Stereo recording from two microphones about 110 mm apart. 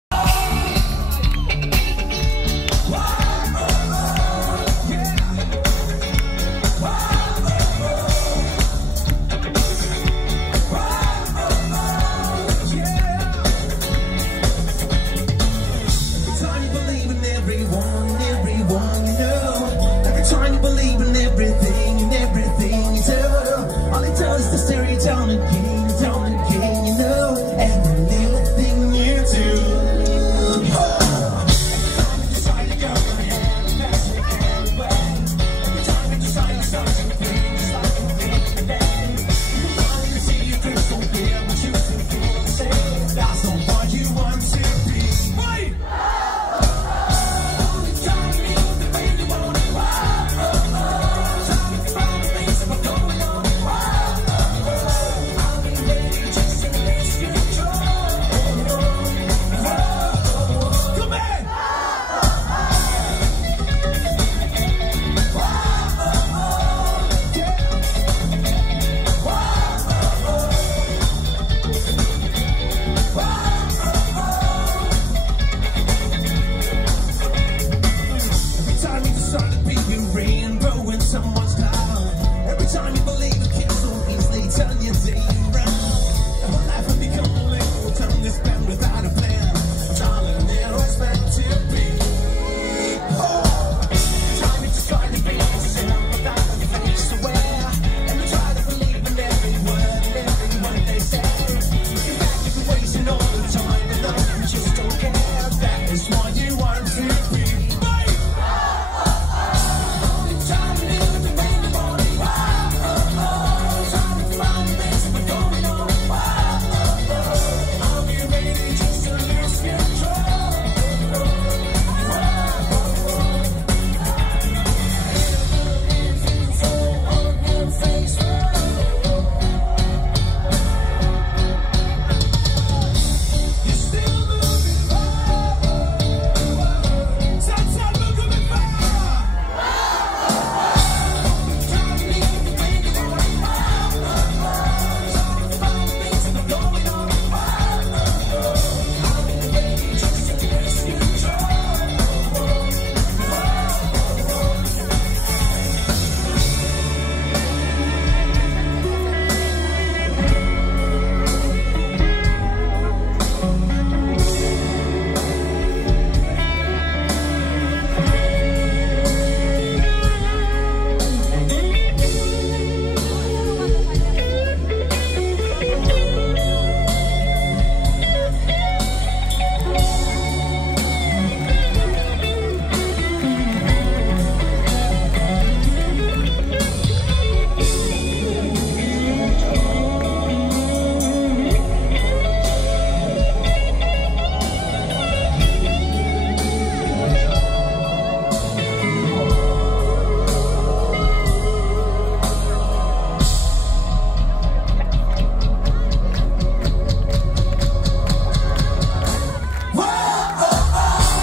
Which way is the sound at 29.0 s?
25° right (ahead or behind).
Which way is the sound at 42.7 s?
25° right (ahead or behind).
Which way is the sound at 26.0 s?
30° right (ahead or behind).